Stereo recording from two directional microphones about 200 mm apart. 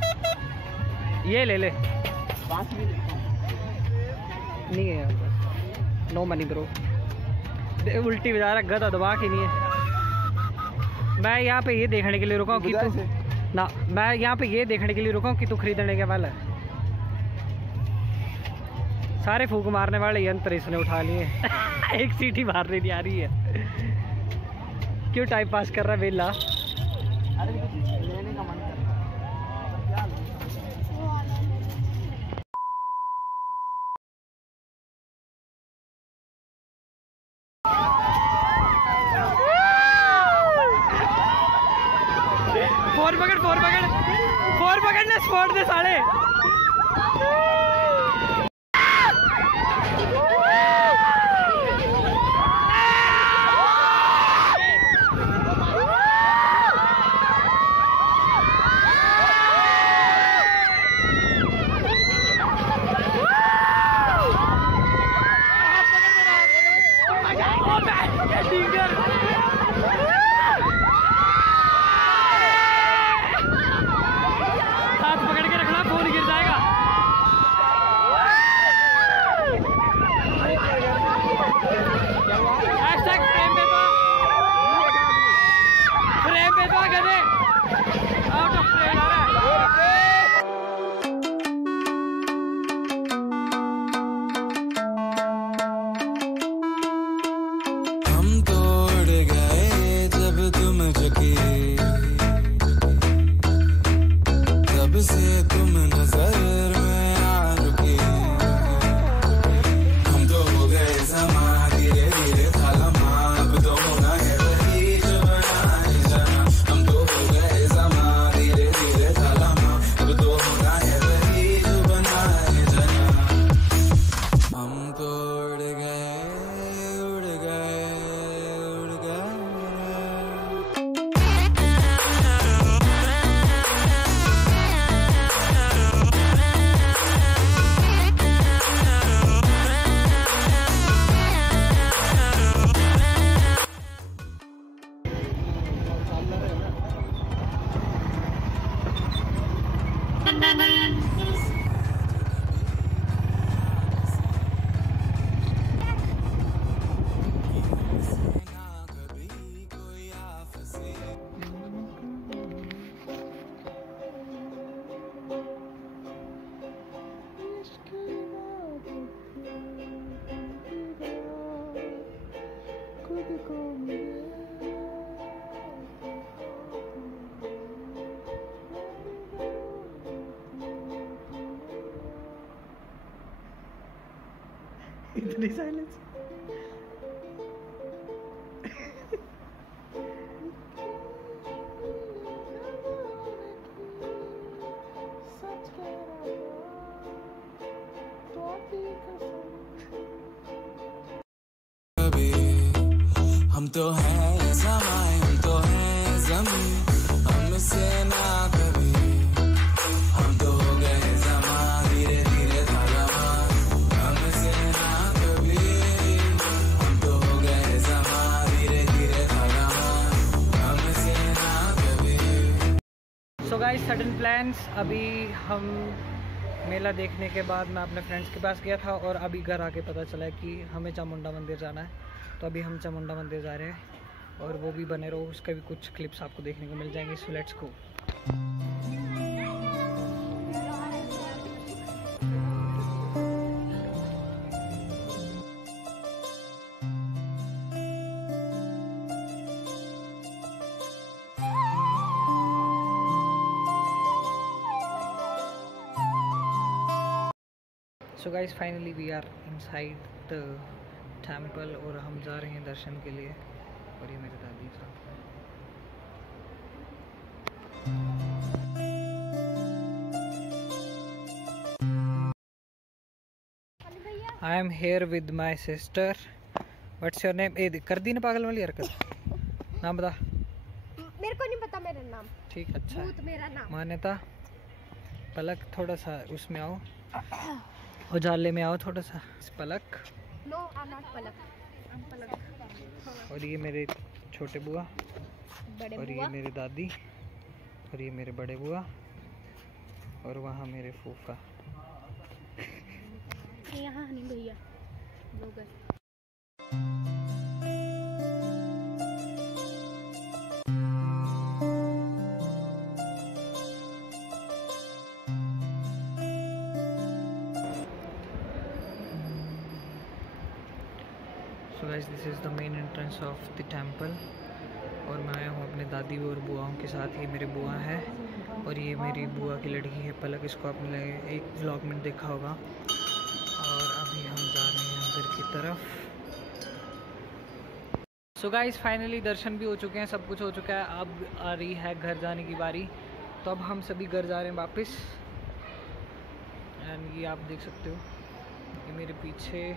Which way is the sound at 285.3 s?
5° right (ahead or behind).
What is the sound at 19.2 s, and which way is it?
Speech, 5° left (ahead or behind).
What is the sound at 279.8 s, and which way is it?
Speech, centre (ahead or behind).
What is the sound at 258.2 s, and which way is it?
Speech, centre (ahead or behind).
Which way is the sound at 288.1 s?
5° left (ahead or behind).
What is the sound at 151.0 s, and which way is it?
Vehicle, centre (ahead or behind).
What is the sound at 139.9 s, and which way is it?
Music, centre (ahead or behind).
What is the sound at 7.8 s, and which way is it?
Speech, centre (ahead or behind).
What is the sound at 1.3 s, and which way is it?
Speech, centre (ahead or behind).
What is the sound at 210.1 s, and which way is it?
Music, centre (ahead or behind).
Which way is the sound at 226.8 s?
5° right (ahead or behind).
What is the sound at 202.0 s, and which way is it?
Music, centre (ahead or behind).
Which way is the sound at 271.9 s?
Centre (ahead or behind).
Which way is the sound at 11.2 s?
Centre (ahead or behind).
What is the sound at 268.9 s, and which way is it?
Music, 35° right (ahead or behind).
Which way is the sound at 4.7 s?
10° left (ahead or behind).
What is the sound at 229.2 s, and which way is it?
Speech, 5° right (ahead or behind).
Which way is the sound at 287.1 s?
10° left (ahead or behind).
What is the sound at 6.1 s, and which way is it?
Speech, 5° left (ahead or behind).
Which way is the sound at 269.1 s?
15° right (ahead or behind).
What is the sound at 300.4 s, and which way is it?
Speech, 10° right (ahead or behind).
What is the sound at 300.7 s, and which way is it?
Speech, centre (ahead or behind).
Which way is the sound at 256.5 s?
Centre (ahead or behind).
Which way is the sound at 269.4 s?
Centre (ahead or behind).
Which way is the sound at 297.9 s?
Centre (ahead or behind).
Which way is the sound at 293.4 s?
Centre (ahead or behind).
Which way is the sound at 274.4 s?
Centre (ahead or behind).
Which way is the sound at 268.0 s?
Centre (ahead or behind).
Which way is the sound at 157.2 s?
Centre (ahead or behind).